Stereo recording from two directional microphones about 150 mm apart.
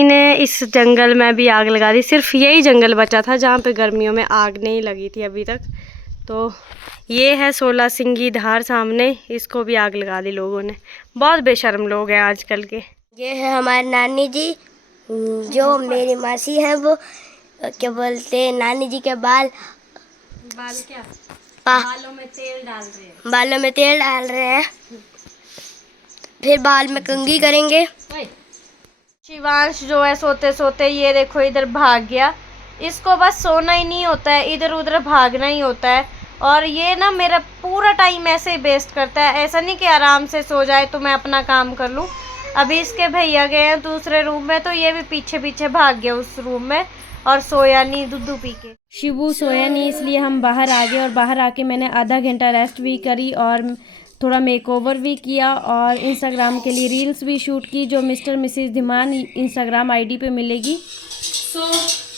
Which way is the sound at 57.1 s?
35° left (ahead or behind).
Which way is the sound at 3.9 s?
25° right (ahead or behind).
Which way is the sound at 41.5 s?
10° right (ahead or behind).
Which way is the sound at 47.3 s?
15° right (ahead or behind).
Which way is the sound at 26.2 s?
20° right (ahead or behind).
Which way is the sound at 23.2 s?
5° right (ahead or behind).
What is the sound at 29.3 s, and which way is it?
A woman's voice, 5° right (ahead or behind).